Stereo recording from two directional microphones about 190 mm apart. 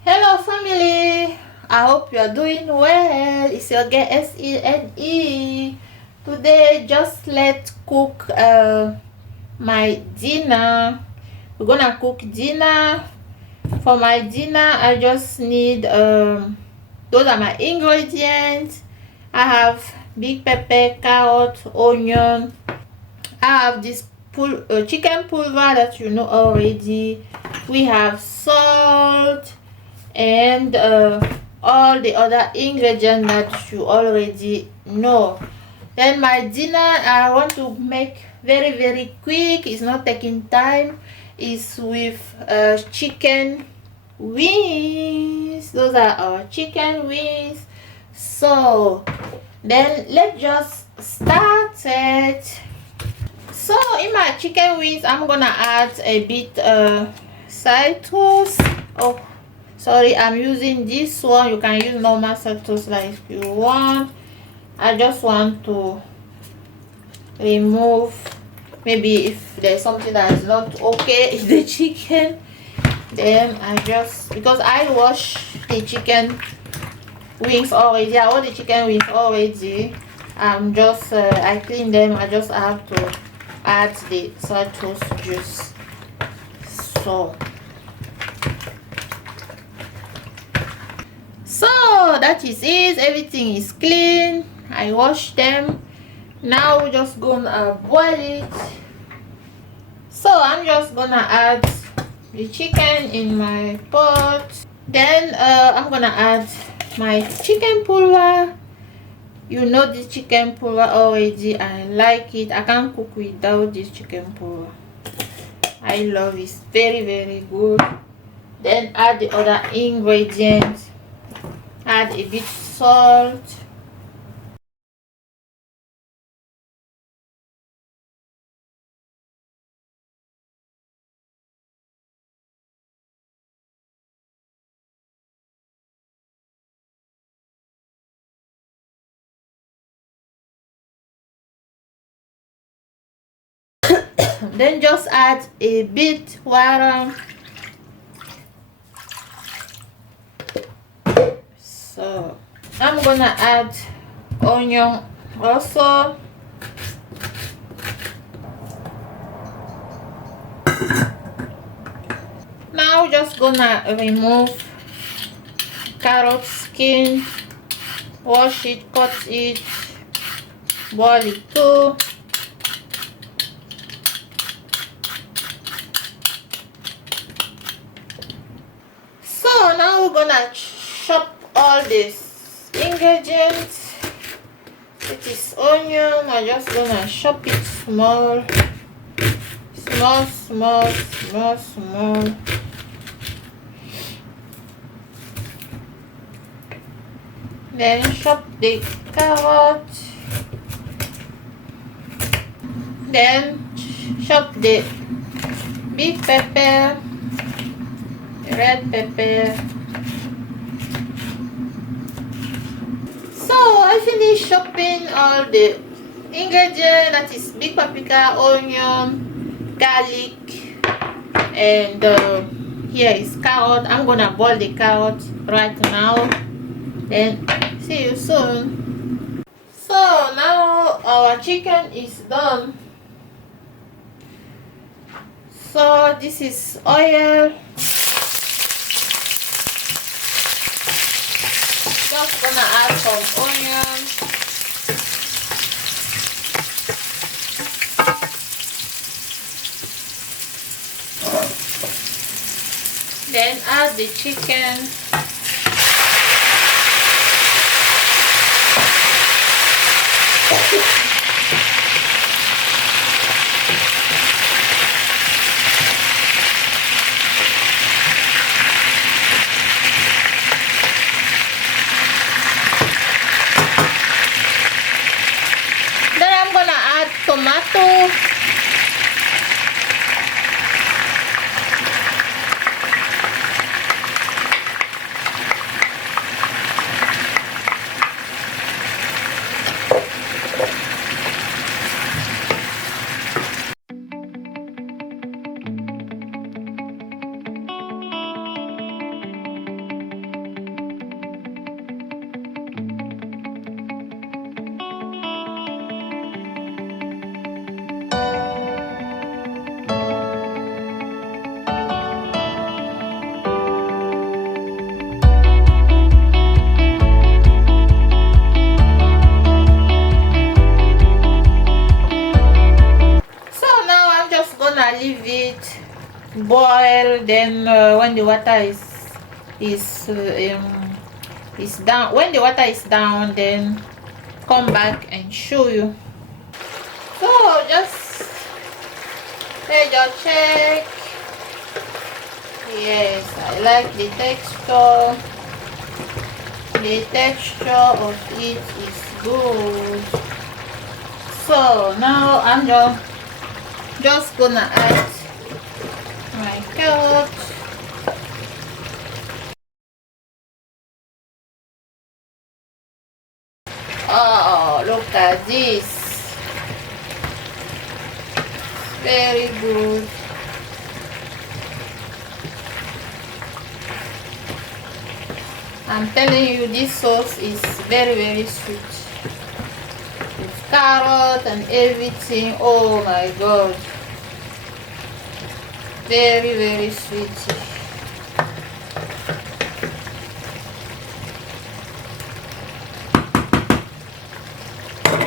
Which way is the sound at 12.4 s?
45° left (ahead or behind).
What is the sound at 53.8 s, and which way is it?
A woman's voice, 60° left (ahead or behind).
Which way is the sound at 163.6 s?
50° left (ahead or behind).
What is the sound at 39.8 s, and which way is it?
Speech, 50° left (ahead or behind).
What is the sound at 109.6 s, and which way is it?
Speech, 45° left (ahead or behind).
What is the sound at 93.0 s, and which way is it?
Speech, 50° left (ahead or behind).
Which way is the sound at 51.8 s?
40° left (ahead or behind).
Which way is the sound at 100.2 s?
40° left (ahead or behind).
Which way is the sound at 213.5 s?
50° left (ahead or behind).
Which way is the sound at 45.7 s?
40° left (ahead or behind).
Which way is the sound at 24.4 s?
45° left (ahead or behind).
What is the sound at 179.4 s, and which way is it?
A child's voice, 50° left (ahead or behind).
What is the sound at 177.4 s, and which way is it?
Scissors, 10° left (ahead or behind).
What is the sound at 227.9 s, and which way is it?
A woman's voice, 40° left (ahead or behind).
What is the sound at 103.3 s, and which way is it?
Speech, 45° left (ahead or behind).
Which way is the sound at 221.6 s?
40° left (ahead or behind).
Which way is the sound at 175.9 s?
10° left (ahead or behind).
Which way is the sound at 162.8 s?
55° left (ahead or behind).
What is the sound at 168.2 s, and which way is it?
Speech, 55° left (ahead or behind).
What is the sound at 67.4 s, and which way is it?
Child singing, 40° left (ahead or behind).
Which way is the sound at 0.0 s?
50° left (ahead or behind).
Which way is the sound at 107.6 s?
45° left (ahead or behind).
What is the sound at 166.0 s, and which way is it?
Speech, 50° left (ahead or behind).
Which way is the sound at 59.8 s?
45° left (ahead or behind).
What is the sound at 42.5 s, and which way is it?
Speech, 55° left (ahead or behind).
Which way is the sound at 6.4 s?
50° left (ahead or behind).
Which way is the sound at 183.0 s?
40° left (ahead or behind).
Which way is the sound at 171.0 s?
50° left (ahead or behind).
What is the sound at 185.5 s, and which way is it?
Speech, 45° left (ahead or behind).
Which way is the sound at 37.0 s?
45° left (ahead or behind).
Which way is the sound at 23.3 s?
50° left (ahead or behind).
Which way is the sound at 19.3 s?
50° left (ahead or behind).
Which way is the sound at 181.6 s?
45° left (ahead or behind).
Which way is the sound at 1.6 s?
55° left (ahead or behind).